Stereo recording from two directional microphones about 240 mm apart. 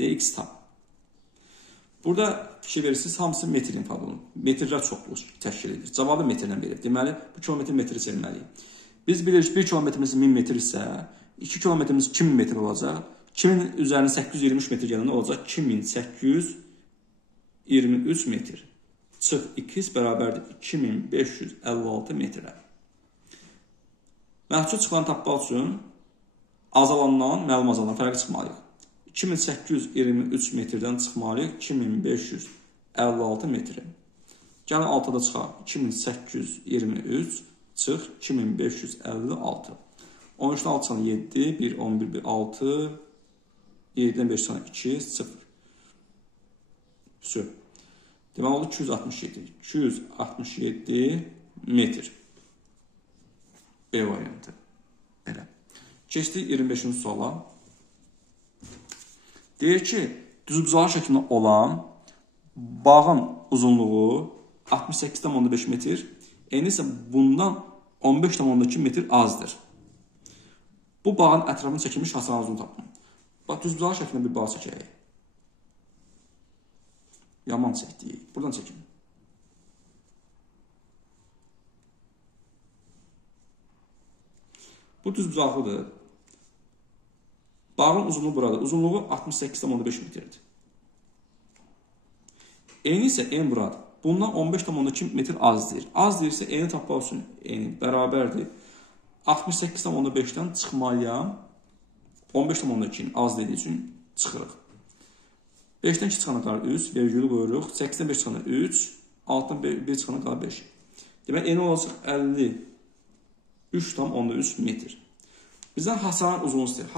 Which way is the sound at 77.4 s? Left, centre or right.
Right.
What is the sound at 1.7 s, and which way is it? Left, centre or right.
Speech, right.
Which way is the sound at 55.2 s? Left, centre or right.
Centre.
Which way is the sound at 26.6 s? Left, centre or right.
Right.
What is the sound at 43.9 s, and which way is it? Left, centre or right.
Speech, right.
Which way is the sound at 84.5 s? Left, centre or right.
Right.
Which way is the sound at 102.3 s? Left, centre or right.
Right.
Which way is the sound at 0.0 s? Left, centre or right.
Right.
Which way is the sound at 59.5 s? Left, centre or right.
Centre.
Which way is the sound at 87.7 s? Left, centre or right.
Right.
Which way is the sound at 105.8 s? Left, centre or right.
Right.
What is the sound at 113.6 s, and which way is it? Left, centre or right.
Speech, right.